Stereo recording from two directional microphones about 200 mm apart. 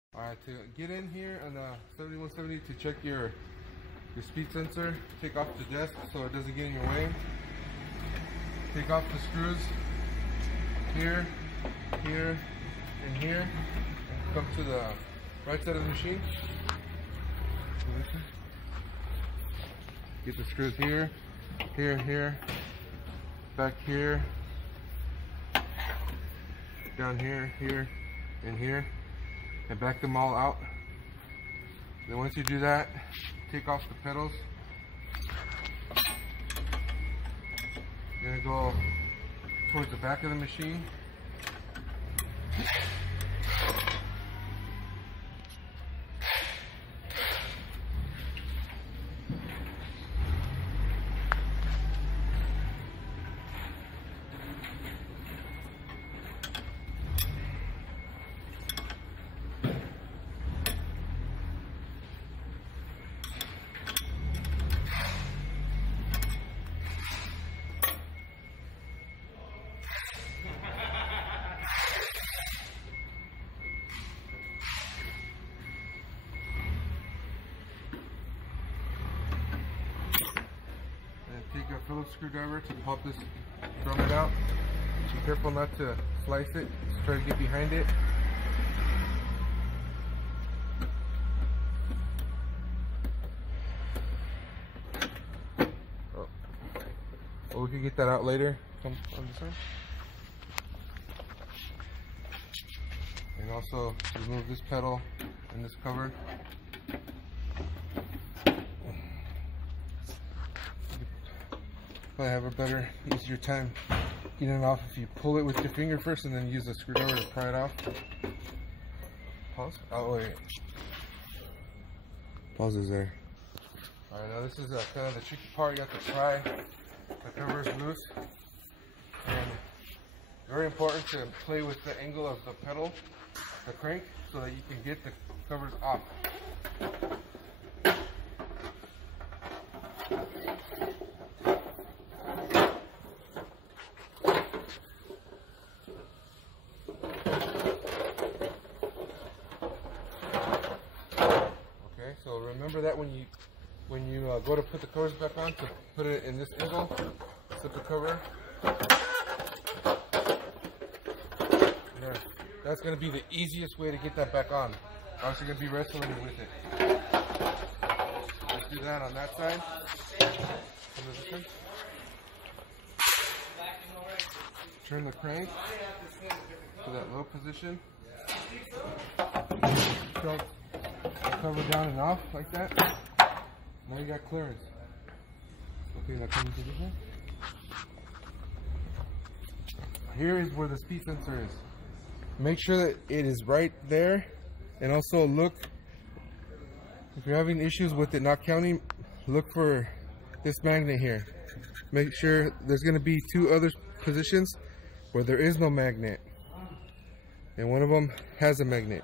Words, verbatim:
Alright, to get in here on the seventy-one seventy to check your your speed sensor, take off the desk so it doesn't get in your way. Take off the screws here, here, and here. Come to the right side of the machine. Get the screws here, here, here, back here, down here, here, and here, and back them all out. Then once you do that, take off the pedals. You're gonna go towards the back of the machine. Take a Phillips screwdriver to pop this grommet out. Be careful not to slice it. Just try to get behind it. Oh, well, we can get that out later. Come on this side. And also remove this pedal and this cover. I have a better, easier time getting it off if you pull it with your finger first and then use a screwdriver to pry it off. Pause. Oh wait. Pause is there. Alright, now this is uh, kind of the tricky part. You have to pry the covers loose. And very important to play with the angle of the pedal, the crank, so that you can get the covers off. So remember that when you when you uh, go to put the covers back on, to put it in this angle, slip the cover. There. That's going to be the easiest way to get that back on. Or else you're going to be wrestling with it. Let's do that on that side. Turn the crank to that low position. Tilt cover down and off like that. Now you got clearance. Okay, now come into this one. Here is where the speed sensor is. Make sure that it is right there, and also look, if you're having issues with it not counting, look for this magnet here. Make sure there's going to be two other positions where there is no magnet, and one of them has a magnet.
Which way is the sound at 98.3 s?
30° right (ahead or behind).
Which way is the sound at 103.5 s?
20° left (ahead or behind).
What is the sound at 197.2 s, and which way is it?
Speech, 35° left (ahead or behind).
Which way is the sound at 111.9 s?
15° left (ahead or behind).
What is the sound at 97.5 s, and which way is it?
Speech, 15° right (ahead or behind).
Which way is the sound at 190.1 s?
15° left (ahead or behind).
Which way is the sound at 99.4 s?
15° right (ahead or behind).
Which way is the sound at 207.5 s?
65° left (ahead or behind).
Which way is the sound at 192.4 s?
25° left (ahead or behind).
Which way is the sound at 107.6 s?
Centre (ahead or behind).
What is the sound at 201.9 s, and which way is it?
Speech, 50° left (ahead or behind).